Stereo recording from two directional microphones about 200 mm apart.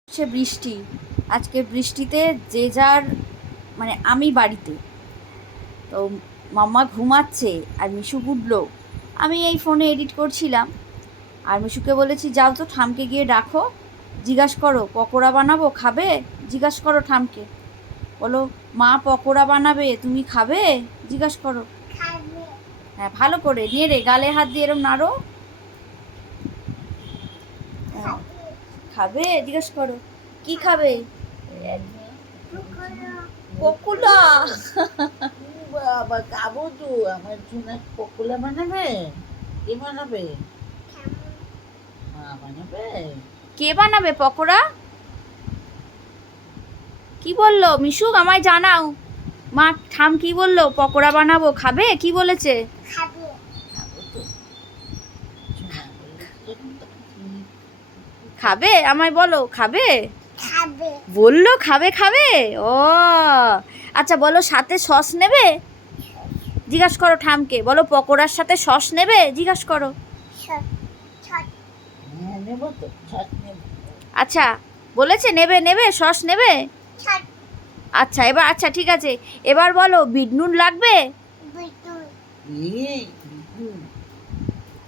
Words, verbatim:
সে বৃষ্টি, আজকে বৃষ্টিতে যে যার মানে আমি বাড়িতে, তো মাম্মা ঘুমাচ্ছে আর মিশু উঠলো। আমি এই ফোনে এডিট করছিলাম আর মিশুকে বলেছি যাও তো ঠামকে গিয়ে ডাকো, জিজ্ঞাসা করো পকোড়া বানাবো খাবে, জিজ্ঞাসা করো ঠামকে, বলো মা পকোড়া বানাবে তুমি খাবে, জিজ্ঞাসা করো। হ্যাঁ ভালো করে নেড়ে গালে হাত দিয়ে এরম নাড়ো, খাবে জিজ্ঞাসা করো। কি খাবে? পকোড়া। বাবা খাবো তো, আমার জন্য পকোড়া বানাবে। কে বানাবে? মা বানাবে। কে বানাবে পকোড়া? কি বললো মিশু আমায় জানাও। মা ঠাম কি বললো? পকোড়া বানাবো খাবে, কি বলেছে? খাবো। খাবে আমায় বলো, খাবে বললো, খাবে খাবে। ও আচ্ছা বলো সাথে সস নেবে, জিজ্ঞাসা করো ঠামকে, বলো পকোড়ার সাথে সস নেবে, জিজ্ঞাসা করো। আচ্ছা বলেছে নেবে নেবে সস নেবে। আচ্ছা এবার আচ্ছা ঠিক আছে, এবার বলো বিট নুন লাগবে।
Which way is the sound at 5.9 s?
25° right (ahead or behind).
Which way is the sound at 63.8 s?
10° left (ahead or behind).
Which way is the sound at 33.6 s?
20° right (ahead or behind).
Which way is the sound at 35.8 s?
15° left (ahead or behind).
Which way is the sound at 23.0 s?
20° right (ahead or behind).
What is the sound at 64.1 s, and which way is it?
A woman's voice, 15° left (ahead or behind).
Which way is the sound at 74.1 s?
5° left (ahead or behind).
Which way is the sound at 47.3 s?
10° right (ahead or behind).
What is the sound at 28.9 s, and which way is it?
A woman's voice, 30° right (ahead or behind).